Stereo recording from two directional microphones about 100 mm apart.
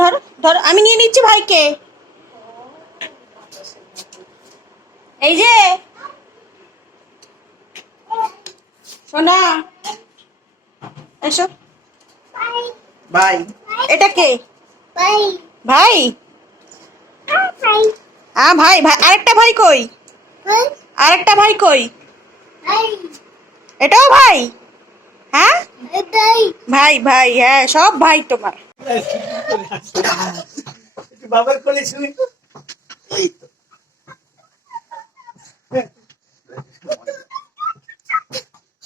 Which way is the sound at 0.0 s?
30° right (ahead or behind).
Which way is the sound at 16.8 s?
30° right (ahead or behind).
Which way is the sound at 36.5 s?
30° left (ahead or behind).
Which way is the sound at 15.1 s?
25° right (ahead or behind).